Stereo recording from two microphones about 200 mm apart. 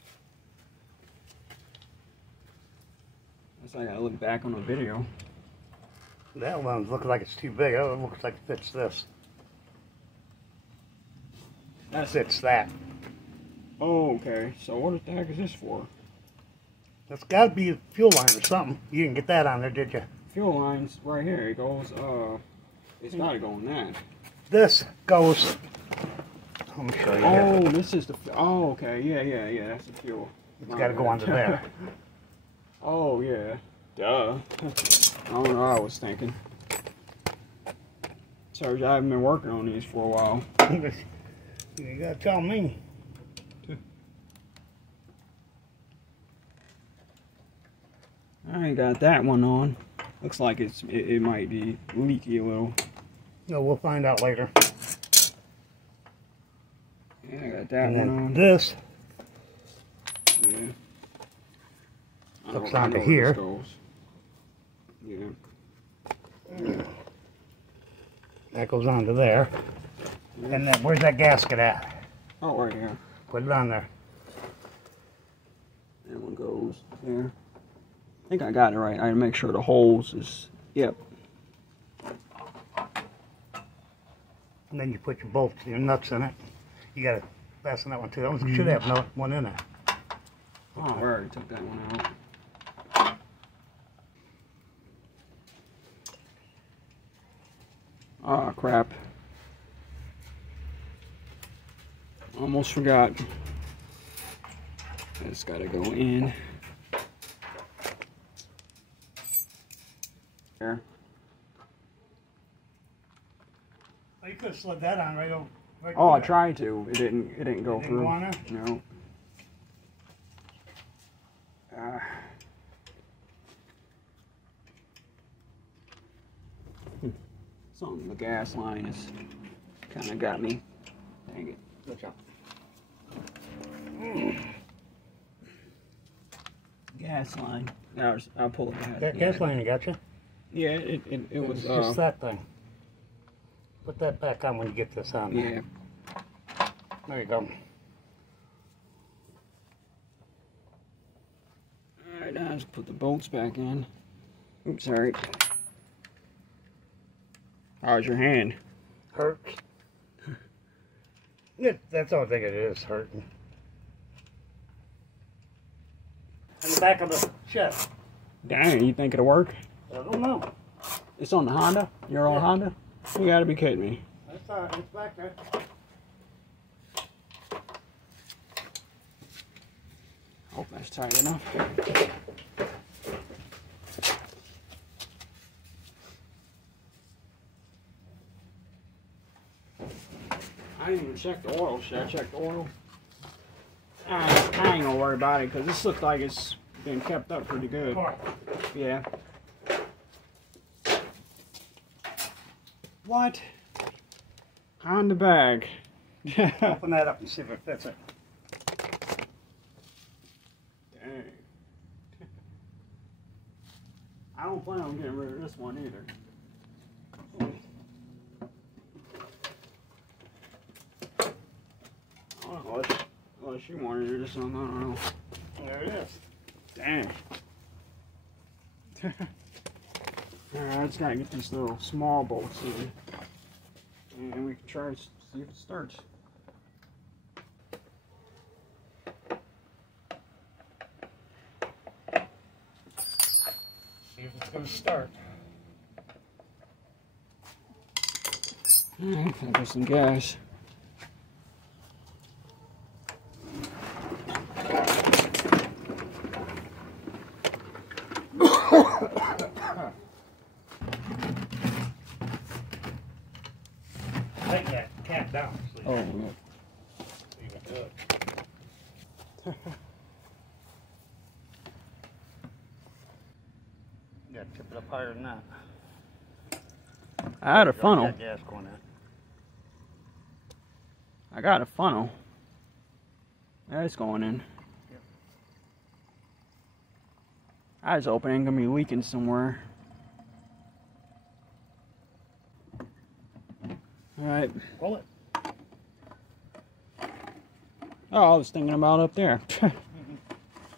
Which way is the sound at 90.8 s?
50° left (ahead or behind).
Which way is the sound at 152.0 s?
50° left (ahead or behind).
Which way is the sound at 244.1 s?
30° left (ahead or behind).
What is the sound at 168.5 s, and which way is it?
Speech, 45° left (ahead or behind).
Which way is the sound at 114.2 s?
45° right (ahead or behind).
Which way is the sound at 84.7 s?
15° right (ahead or behind).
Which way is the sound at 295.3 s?
Centre (ahead or behind).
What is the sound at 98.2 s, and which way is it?
Speech, 15° left (ahead or behind).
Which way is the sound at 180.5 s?
10° left (ahead or behind).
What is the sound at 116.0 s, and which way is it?
Speech, centre (ahead or behind).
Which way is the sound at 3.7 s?
35° left (ahead or behind).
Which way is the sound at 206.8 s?
25° right (ahead or behind).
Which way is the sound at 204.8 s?
20° left (ahead or behind).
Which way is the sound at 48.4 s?
40° left (ahead or behind).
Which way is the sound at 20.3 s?
50° left (ahead or behind).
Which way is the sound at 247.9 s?
5° right (ahead or behind).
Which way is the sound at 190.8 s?
50° left (ahead or behind).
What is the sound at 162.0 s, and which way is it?
Speech, 25° right (ahead or behind).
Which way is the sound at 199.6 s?
65° right (ahead or behind).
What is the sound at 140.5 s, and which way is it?
Speech, 40° left (ahead or behind).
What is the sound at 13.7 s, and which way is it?
Speech, 50° left (ahead or behind).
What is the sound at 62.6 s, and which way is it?
Speech, 20° right (ahead or behind).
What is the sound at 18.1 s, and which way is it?
Speech, 15° left (ahead or behind).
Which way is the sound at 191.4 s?
25° left (ahead or behind).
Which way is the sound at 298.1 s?
35° left (ahead or behind).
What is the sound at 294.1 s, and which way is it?
Speech, 30° left (ahead or behind).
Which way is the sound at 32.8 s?
40° left (ahead or behind).